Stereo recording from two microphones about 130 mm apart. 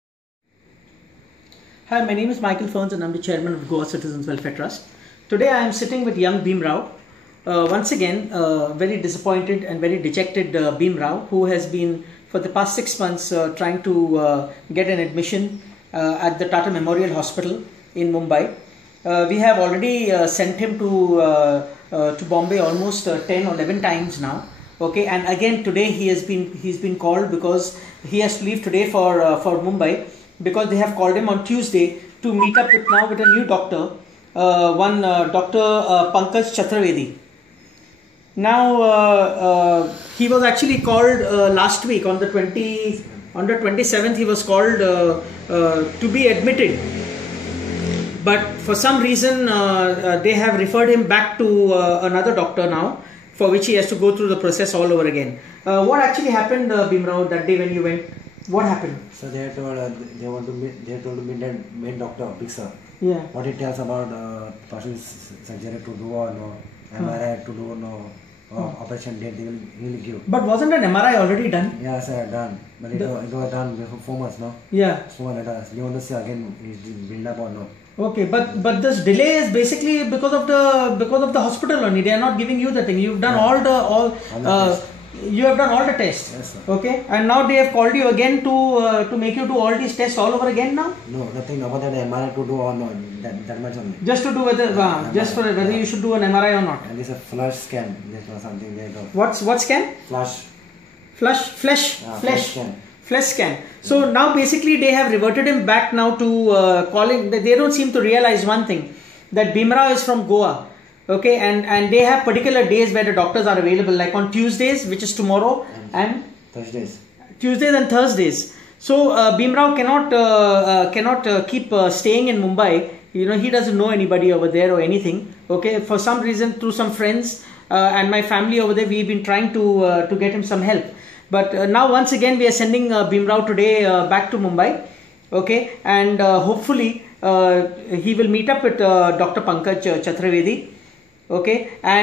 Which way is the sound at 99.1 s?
10° left (ahead or behind).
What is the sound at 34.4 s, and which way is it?
Speech, centre (ahead or behind).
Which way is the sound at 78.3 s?
10° left (ahead or behind).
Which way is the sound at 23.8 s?
5° left (ahead or behind).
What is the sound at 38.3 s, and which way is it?
Speech, 5° left (ahead or behind).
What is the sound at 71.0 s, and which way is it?
Speech, 15° left (ahead or behind).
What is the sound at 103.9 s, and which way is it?
A man's voice, 15° left (ahead or behind).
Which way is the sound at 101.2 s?
5° left (ahead or behind).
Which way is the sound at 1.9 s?
5° left (ahead or behind).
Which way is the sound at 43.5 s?
Centre (ahead or behind).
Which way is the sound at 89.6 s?
10° left (ahead or behind).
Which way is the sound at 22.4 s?
5° right (ahead or behind).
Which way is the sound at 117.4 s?
10° left (ahead or behind).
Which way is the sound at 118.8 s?
5° left (ahead or behind).